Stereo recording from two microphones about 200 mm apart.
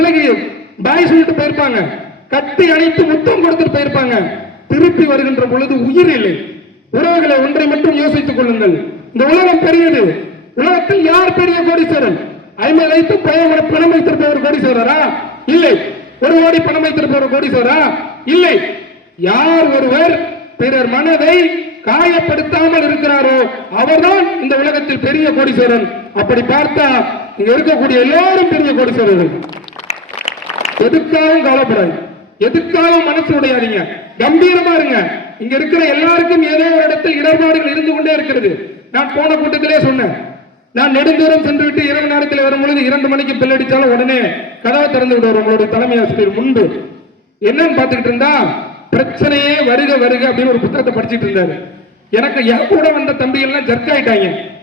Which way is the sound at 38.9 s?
45° left (ahead or behind).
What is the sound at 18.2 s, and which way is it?
A man's voice, 45° left (ahead or behind).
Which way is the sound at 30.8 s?
45° left (ahead or behind).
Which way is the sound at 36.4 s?
45° left (ahead or behind).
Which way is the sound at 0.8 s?
45° left (ahead or behind).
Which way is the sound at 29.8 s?
30° left (ahead or behind).